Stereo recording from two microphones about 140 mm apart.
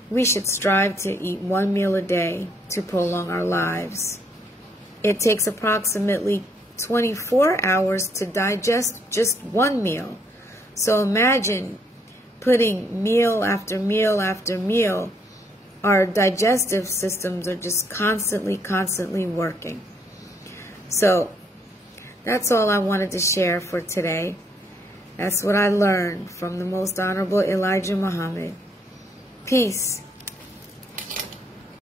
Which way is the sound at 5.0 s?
20° left (ahead or behind).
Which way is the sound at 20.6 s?
20° left (ahead or behind).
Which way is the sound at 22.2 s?
20° left (ahead or behind).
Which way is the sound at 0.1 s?
20° left (ahead or behind).